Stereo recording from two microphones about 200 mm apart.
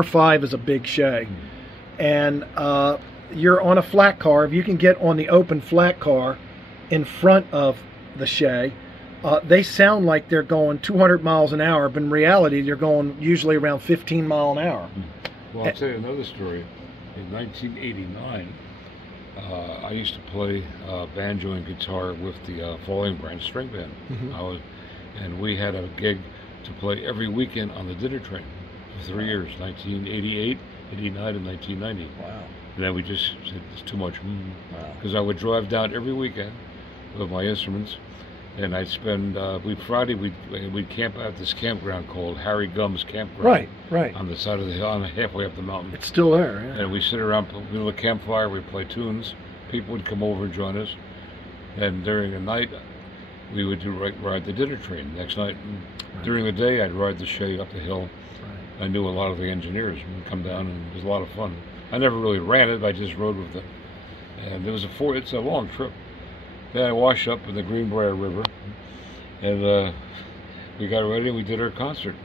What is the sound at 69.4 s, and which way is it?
Speech, 35° left (ahead or behind).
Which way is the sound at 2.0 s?
15° left (ahead or behind).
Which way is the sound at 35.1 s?
25° left (ahead or behind).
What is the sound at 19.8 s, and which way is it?
A man's voice, 35° left (ahead or behind).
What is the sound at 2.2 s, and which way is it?
Speech, centre (ahead or behind).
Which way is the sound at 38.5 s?
20° left (ahead or behind).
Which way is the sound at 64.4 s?
30° left (ahead or behind).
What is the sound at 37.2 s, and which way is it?
Speech, 20° left (ahead or behind).